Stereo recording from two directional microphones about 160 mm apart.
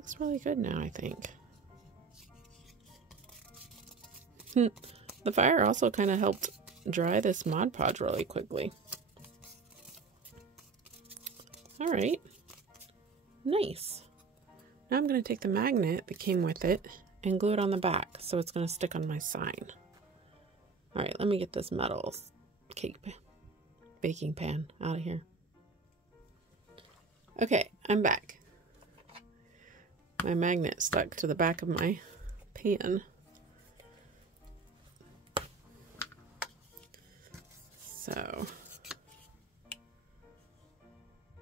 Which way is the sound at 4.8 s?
40° right (ahead or behind).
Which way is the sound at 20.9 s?
35° right (ahead or behind).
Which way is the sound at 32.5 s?
55° right (ahead or behind).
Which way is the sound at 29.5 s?
55° right (ahead or behind).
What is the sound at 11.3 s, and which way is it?
Music, 45° right (ahead or behind).